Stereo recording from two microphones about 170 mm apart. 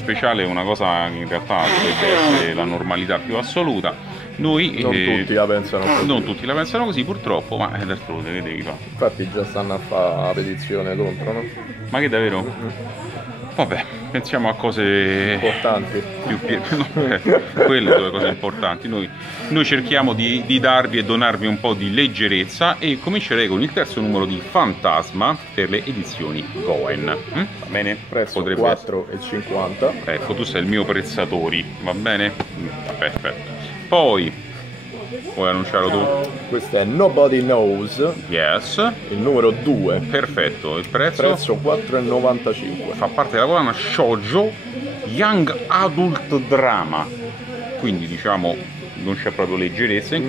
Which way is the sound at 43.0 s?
5° left (ahead or behind).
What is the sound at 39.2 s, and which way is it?
Speech, 40° left (ahead or behind).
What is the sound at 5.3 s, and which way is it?
Speech, 20° left (ahead or behind).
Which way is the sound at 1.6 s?
40° right (ahead or behind).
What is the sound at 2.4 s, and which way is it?
Speech, centre (ahead or behind).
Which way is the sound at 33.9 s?
5° left (ahead or behind).